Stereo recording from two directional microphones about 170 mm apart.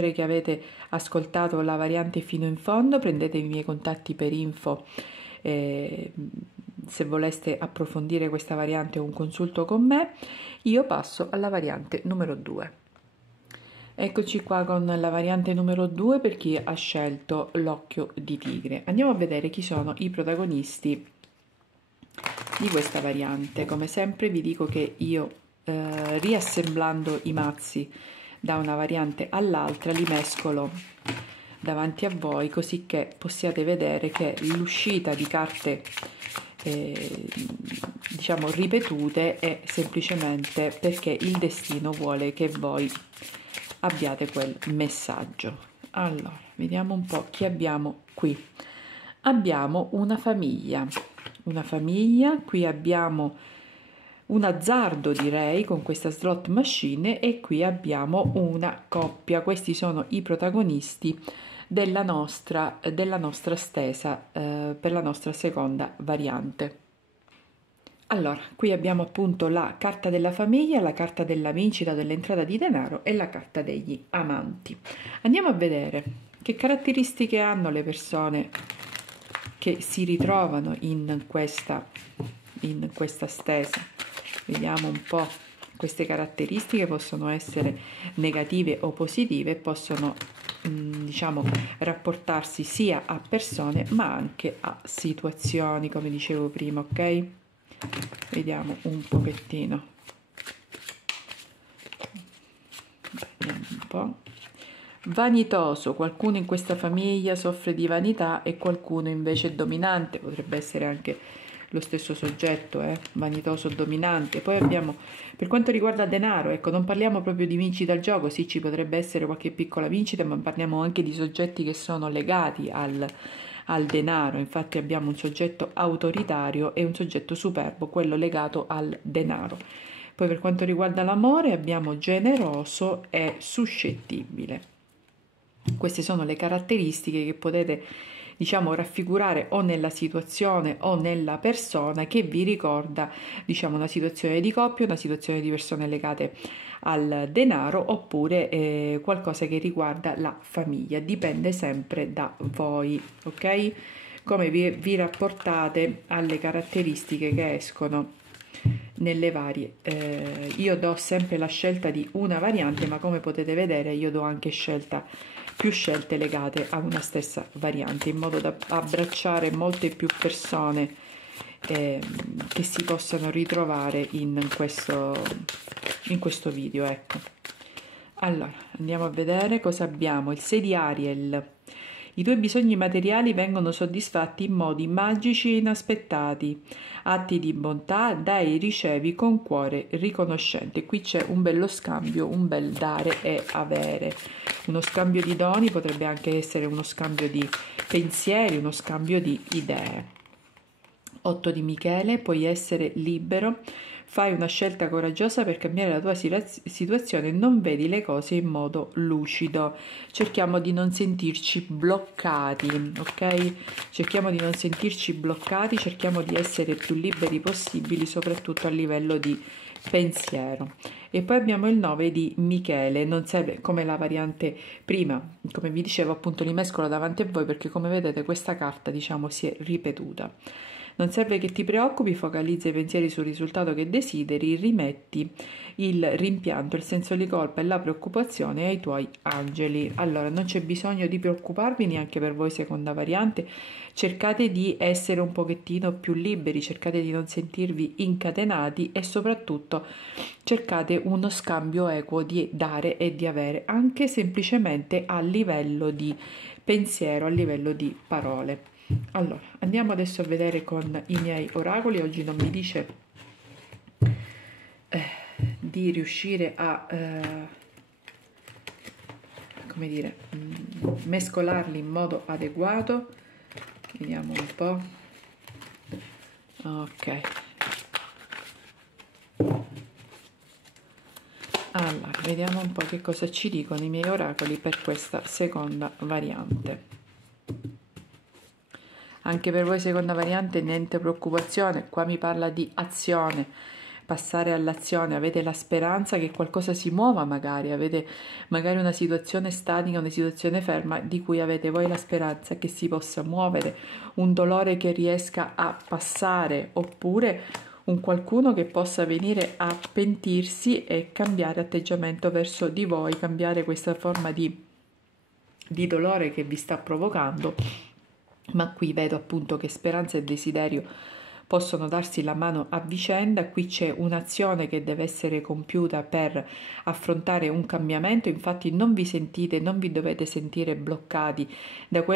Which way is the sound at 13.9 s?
30° right (ahead or behind).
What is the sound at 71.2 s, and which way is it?
Speech, 40° right (ahead or behind).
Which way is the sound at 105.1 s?
30° right (ahead or behind).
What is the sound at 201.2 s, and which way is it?
Speech, 40° right (ahead or behind).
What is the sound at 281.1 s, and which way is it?
Shuffling cards, 30° right (ahead or behind).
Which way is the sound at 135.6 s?
40° right (ahead or behind).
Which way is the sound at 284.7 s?
35° right (ahead or behind).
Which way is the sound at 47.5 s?
35° right (ahead or behind).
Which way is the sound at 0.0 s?
35° right (ahead or behind).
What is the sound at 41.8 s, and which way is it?
Speech, 35° right (ahead or behind).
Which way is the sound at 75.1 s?
45° right (ahead or behind).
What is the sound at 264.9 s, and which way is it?
Speech, 55° right (ahead or behind).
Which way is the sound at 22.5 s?
15° right (ahead or behind).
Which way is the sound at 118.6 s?
45° right (ahead or behind).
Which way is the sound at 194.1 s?
20° right (ahead or behind).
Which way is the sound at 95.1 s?
40° right (ahead or behind).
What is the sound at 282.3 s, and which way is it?
Speech, 30° right (ahead or behind).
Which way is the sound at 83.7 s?
25° right (ahead or behind).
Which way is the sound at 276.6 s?
35° right (ahead or behind).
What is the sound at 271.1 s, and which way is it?
Speech, 60° right (ahead or behind).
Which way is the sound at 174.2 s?
30° right (ahead or behind).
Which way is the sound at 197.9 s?
35° right (ahead or behind).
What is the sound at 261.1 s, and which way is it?
Speech, 40° right (ahead or behind).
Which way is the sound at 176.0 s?
40° right (ahead or behind).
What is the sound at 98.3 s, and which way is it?
Speech, 40° right (ahead or behind).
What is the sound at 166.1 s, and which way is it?
Speech, 40° right (ahead or behind).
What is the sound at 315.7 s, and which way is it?
Speech, 55° right (ahead or behind).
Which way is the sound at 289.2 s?
30° right (ahead or behind).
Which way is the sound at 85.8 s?
40° right (ahead or behind).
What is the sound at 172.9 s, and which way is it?
Speech, 45° right (ahead or behind).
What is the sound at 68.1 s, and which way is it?
Speech, 35° right (ahead or behind).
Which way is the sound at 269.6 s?
60° right (ahead or behind).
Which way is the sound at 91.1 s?
45° right (ahead or behind).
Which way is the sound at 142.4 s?
45° right (ahead or behind).